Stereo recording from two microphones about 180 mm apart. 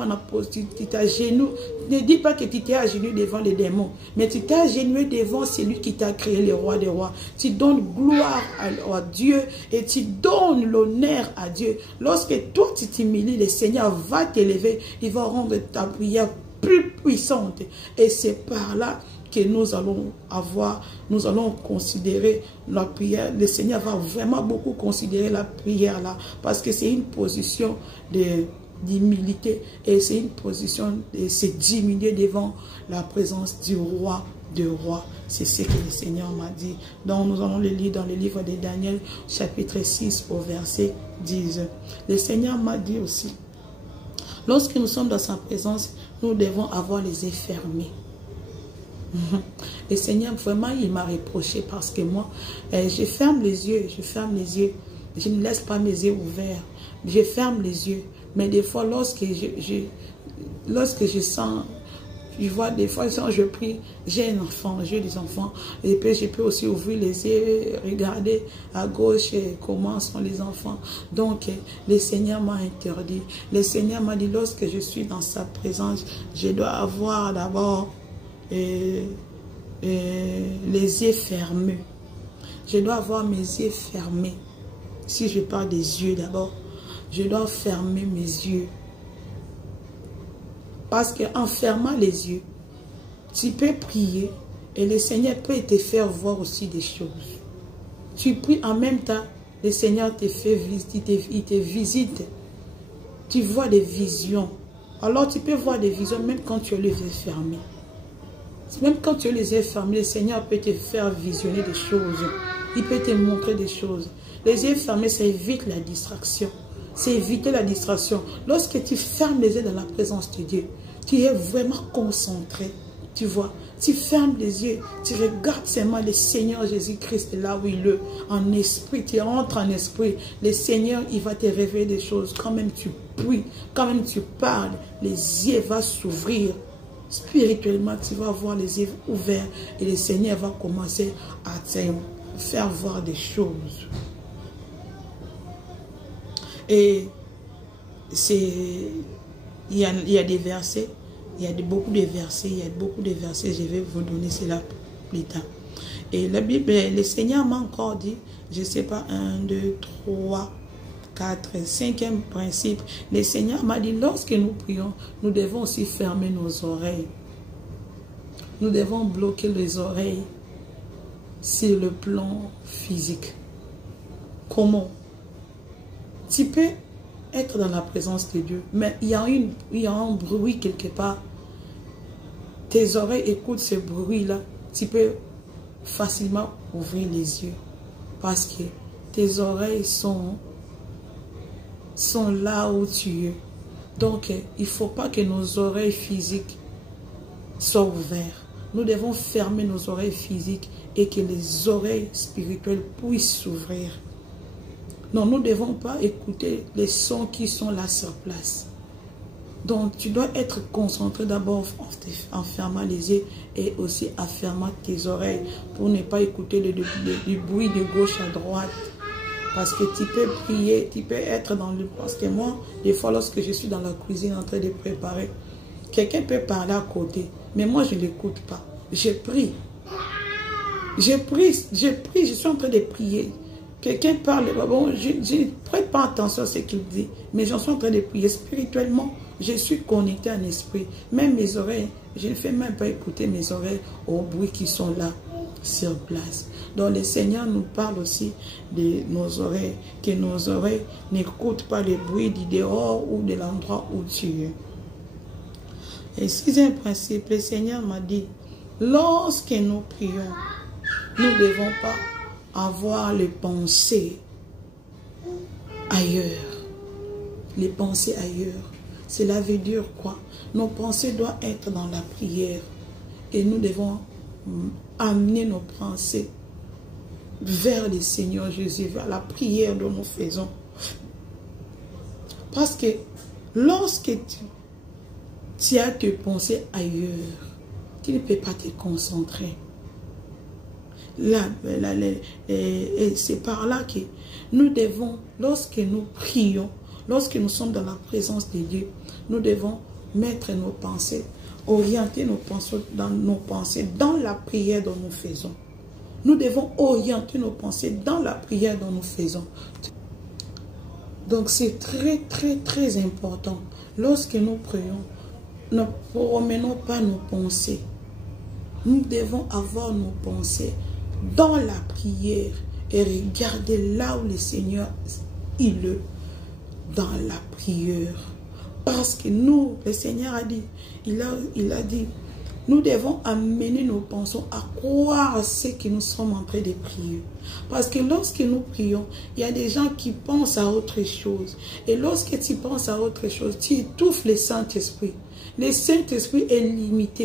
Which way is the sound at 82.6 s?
10° right (ahead or behind).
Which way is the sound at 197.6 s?
10° right (ahead or behind).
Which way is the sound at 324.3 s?
10° right (ahead or behind).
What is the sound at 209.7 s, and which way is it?
Speech, 10° right (ahead or behind).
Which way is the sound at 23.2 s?
10° right (ahead or behind).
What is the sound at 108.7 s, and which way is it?
A woman's voice, 10° right (ahead or behind).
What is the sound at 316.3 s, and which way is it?
Speech, 10° right (ahead or behind).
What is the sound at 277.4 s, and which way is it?
A woman's voice, 10° right (ahead or behind).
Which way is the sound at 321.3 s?
10° right (ahead or behind).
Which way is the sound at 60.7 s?
10° right (ahead or behind).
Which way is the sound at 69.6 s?
10° right (ahead or behind).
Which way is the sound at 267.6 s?
15° right (ahead or behind).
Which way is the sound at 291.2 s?
5° right (ahead or behind).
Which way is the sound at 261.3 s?
10° right (ahead or behind).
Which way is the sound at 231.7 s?
10° right (ahead or behind).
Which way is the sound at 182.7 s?
10° right (ahead or behind).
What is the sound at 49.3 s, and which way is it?
A woman's voice, 10° right (ahead or behind).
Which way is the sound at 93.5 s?
10° right (ahead or behind).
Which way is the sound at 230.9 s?
10° right (ahead or behind).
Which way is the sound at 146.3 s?
5° right (ahead or behind).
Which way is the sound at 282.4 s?
10° right (ahead or behind).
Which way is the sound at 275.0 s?
10° right (ahead or behind).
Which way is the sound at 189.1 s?
10° right (ahead or behind).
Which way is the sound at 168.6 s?
10° right (ahead or behind).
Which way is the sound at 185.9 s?
10° right (ahead or behind).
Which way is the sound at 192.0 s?
10° right (ahead or behind).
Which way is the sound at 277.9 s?
10° right (ahead or behind).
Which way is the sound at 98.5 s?
10° right (ahead or behind).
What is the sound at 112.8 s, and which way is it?
A woman's voice, 10° right (ahead or behind).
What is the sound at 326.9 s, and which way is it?
Speech, 10° right (ahead or behind).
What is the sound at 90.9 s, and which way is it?
Speech, 10° right (ahead or behind).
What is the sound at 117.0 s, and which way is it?
A woman's voice, 10° right (ahead or behind).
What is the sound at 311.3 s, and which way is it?
Speech, 15° right (ahead or behind).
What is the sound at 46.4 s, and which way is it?
A woman's voice, 10° right (ahead or behind).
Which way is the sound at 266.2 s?
10° right (ahead or behind).